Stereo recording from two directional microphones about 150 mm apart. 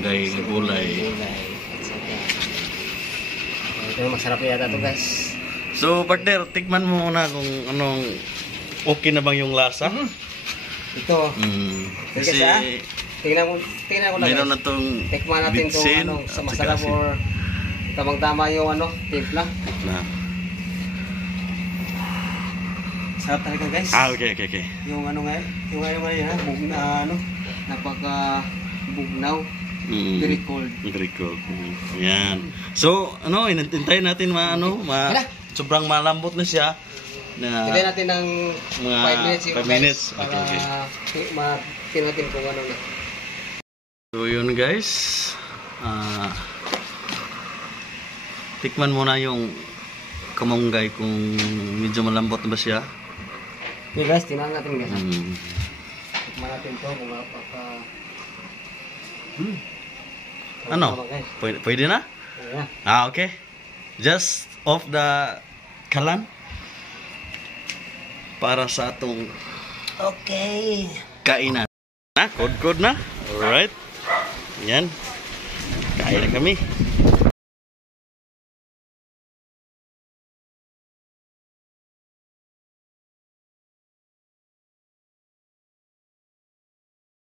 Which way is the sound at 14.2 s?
15° right (ahead or behind).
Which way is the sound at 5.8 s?
10° right (ahead or behind).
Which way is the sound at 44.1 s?
5° right (ahead or behind).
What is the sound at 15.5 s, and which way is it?
A man's voice, 15° right (ahead or behind).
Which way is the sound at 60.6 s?
5° right (ahead or behind).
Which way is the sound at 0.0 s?
10° right (ahead or behind).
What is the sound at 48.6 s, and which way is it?
A man's voice, centre (ahead or behind).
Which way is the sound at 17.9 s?
5° right (ahead or behind).